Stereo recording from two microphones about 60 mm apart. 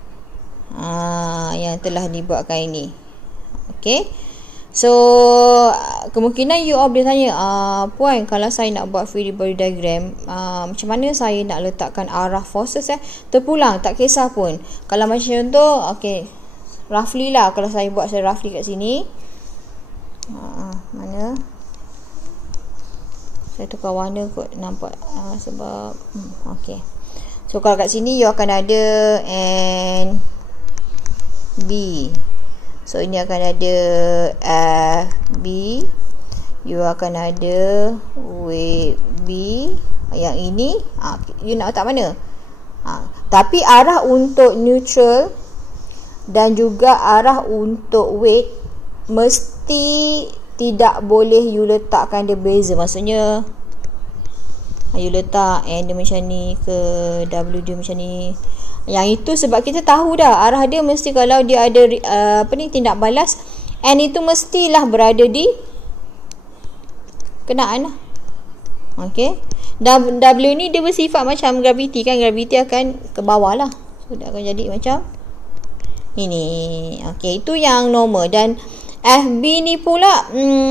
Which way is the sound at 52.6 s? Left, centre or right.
Centre.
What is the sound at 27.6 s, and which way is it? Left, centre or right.
A woman's voice, left.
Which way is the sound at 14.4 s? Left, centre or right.
Left.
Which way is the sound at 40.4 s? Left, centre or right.
Left.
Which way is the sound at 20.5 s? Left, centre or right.
Left.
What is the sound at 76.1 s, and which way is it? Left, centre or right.
A woman's voice, left.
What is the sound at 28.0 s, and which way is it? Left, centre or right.
Speech, left.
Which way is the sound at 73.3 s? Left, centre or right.
Centre.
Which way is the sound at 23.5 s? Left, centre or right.
Left.